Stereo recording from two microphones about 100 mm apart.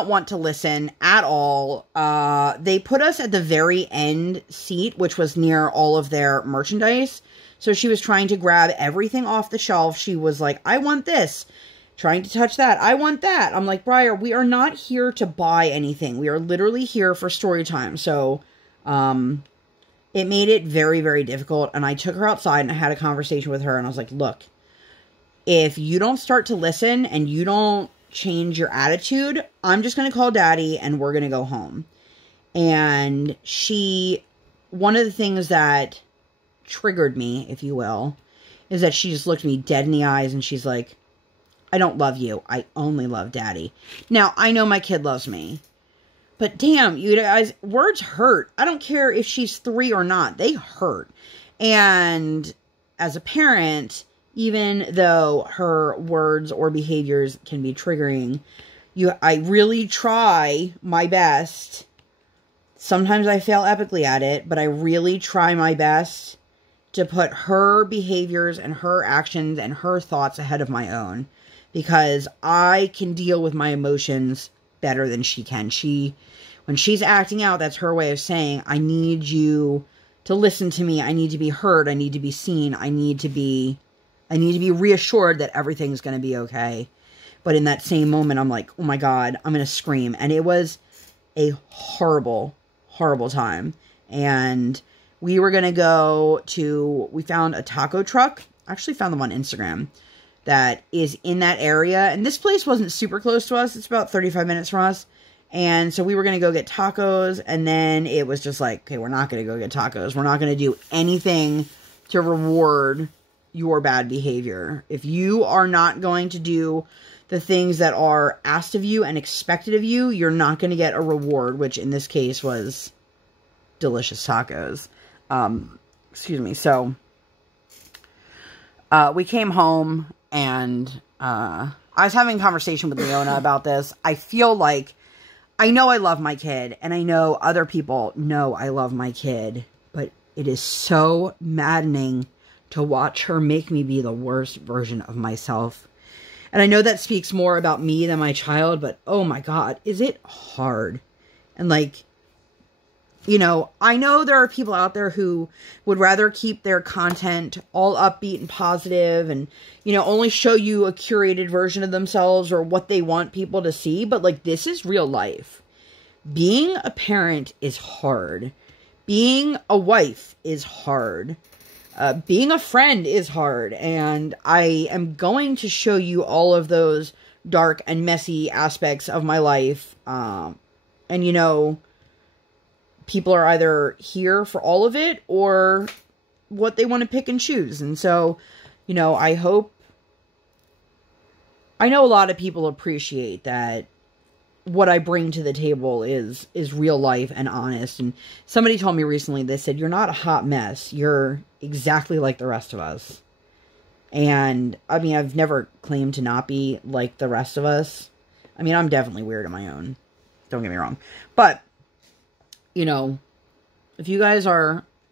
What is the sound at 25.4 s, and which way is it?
Speech, 40° right (ahead or behind).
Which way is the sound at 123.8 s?
45° right (ahead or behind).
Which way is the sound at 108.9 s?
40° right (ahead or behind).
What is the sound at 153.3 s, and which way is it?
Speech, 40° right (ahead or behind).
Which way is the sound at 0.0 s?
35° right (ahead or behind).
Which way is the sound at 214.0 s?
55° right (ahead or behind).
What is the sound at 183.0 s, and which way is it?
Speech, 50° right (ahead or behind).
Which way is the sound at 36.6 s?
55° right (ahead or behind).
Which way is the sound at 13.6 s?
60° right (ahead or behind).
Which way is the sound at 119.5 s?
45° right (ahead or behind).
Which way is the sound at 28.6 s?
45° right (ahead or behind).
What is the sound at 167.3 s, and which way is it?
Speech, 55° right (ahead or behind).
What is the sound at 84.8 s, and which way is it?
Speech, 30° right (ahead or behind).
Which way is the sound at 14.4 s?
65° right (ahead or behind).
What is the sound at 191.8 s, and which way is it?
Speech, 65° right (ahead or behind).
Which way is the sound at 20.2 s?
40° right (ahead or behind).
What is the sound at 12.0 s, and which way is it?
Speech, 55° right (ahead or behind).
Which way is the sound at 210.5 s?
25° right (ahead or behind).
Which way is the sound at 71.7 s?
40° right (ahead or behind).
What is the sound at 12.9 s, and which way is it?
Speech, 65° right (ahead or behind).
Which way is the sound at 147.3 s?
50° right (ahead or behind).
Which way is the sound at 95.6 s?
35° right (ahead or behind).